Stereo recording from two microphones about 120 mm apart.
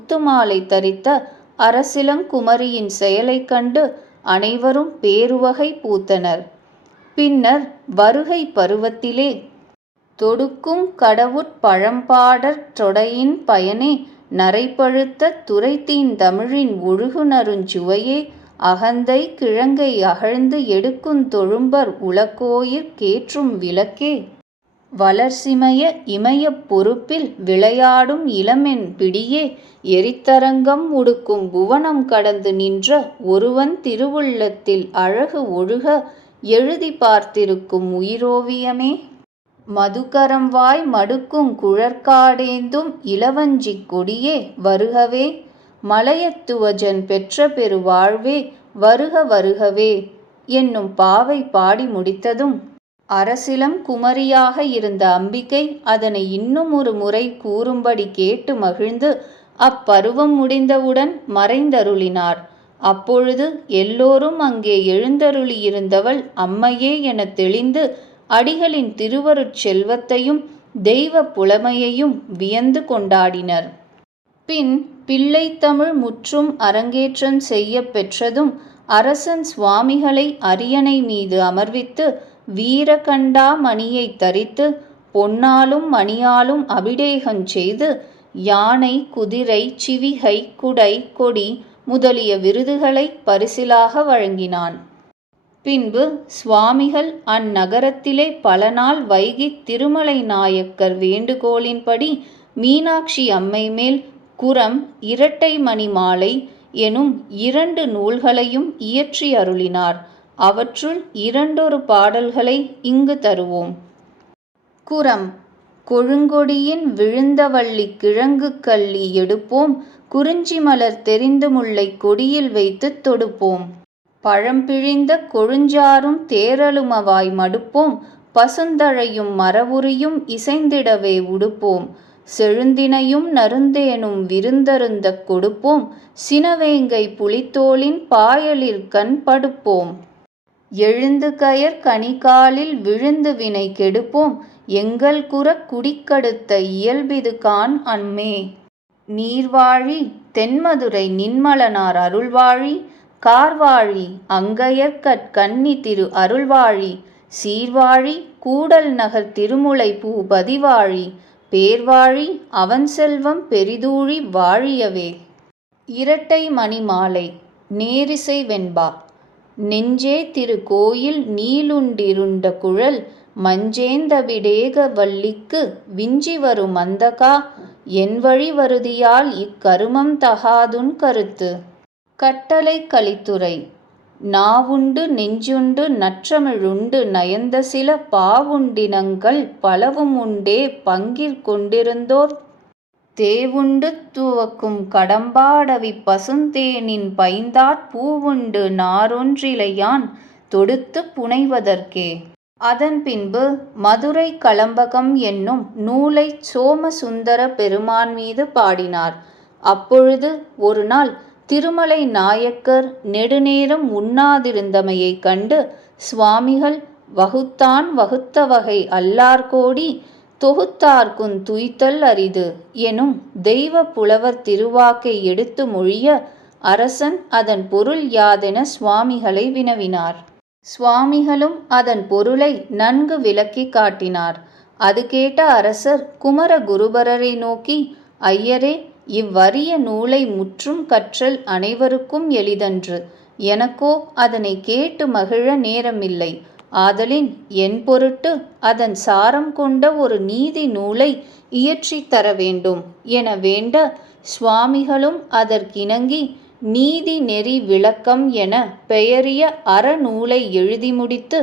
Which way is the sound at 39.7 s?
35° right (ahead or behind).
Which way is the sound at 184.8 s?
30° right (ahead or behind).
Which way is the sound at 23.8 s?
30° right (ahead or behind).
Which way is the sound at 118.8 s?
30° right (ahead or behind).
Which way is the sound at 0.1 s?
30° right (ahead or behind).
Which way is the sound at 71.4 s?
40° right (ahead or behind).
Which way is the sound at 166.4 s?
40° right (ahead or behind).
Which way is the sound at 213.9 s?
30° right (ahead or behind).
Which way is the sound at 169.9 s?
40° right (ahead or behind).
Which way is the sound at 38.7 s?
20° right (ahead or behind).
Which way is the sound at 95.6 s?
50° right (ahead or behind).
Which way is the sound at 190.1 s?
30° right (ahead or behind).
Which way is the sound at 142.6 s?
25° right (ahead or behind).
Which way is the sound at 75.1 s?
40° right (ahead or behind).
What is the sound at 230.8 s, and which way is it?
A woman's voice, 30° right (ahead or behind).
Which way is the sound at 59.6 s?
40° right (ahead or behind).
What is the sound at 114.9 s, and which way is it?
A woman's voice, 30° right (ahead or behind).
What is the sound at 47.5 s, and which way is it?
A woman's voice, 25° right (ahead or behind).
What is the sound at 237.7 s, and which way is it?
A woman's voice, 35° right (ahead or behind).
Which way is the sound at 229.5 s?
45° right (ahead or behind).